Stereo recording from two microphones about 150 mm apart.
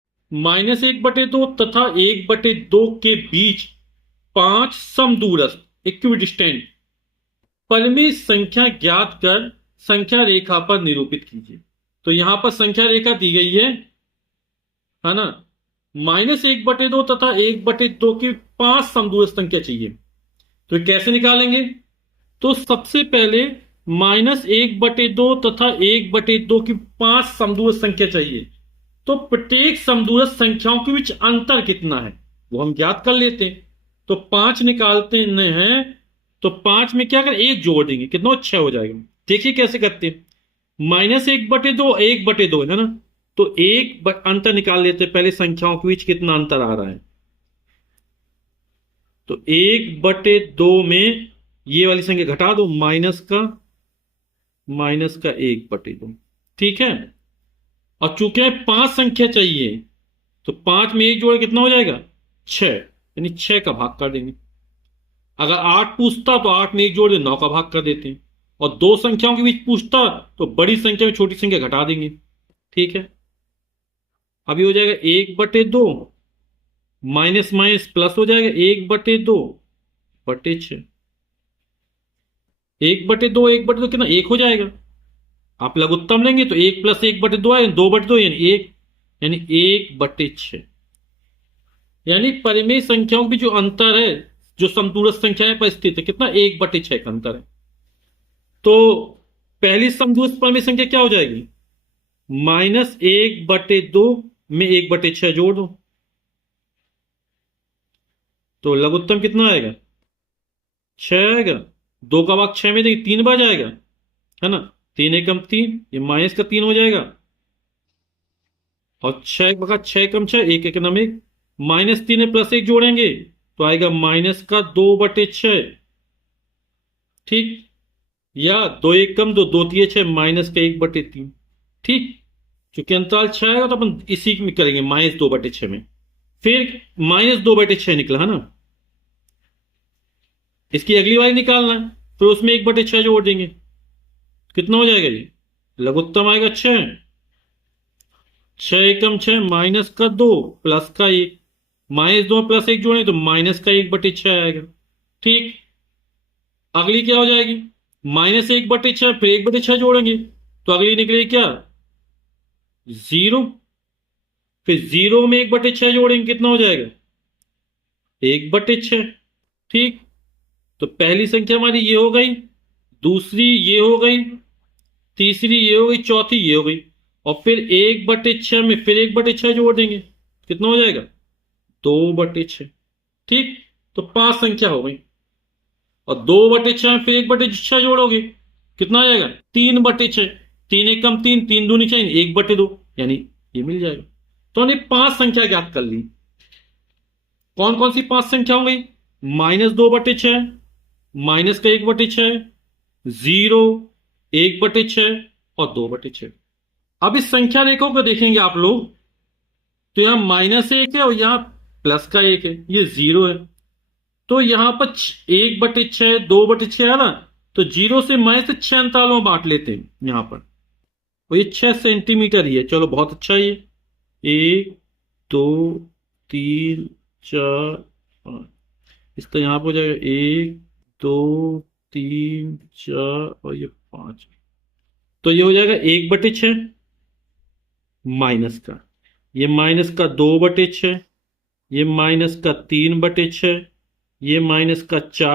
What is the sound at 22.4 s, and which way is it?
Speech, 40° right (ahead or behind).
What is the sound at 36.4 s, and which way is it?
Speech, 50° right (ahead or behind).